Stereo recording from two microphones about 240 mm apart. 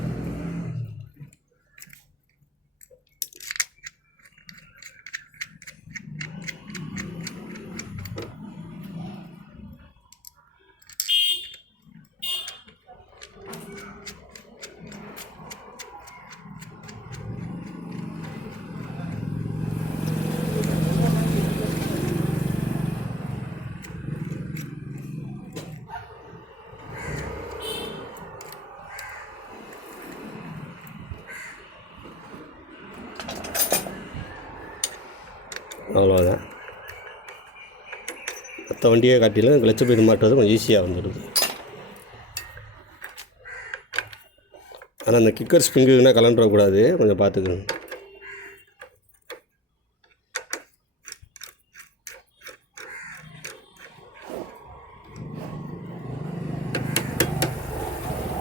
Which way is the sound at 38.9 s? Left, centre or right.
Left.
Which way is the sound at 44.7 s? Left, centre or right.
Left.